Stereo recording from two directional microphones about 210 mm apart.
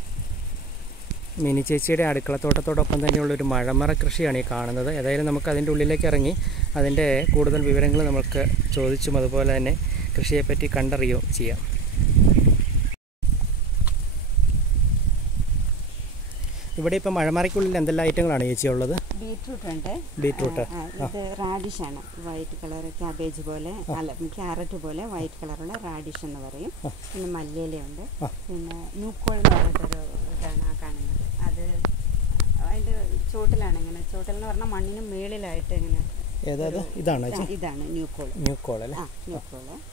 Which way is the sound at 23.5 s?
25° right (ahead or behind).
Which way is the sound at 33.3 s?
15° left (ahead or behind).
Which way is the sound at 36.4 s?
25° left (ahead or behind).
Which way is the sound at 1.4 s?
10° left (ahead or behind).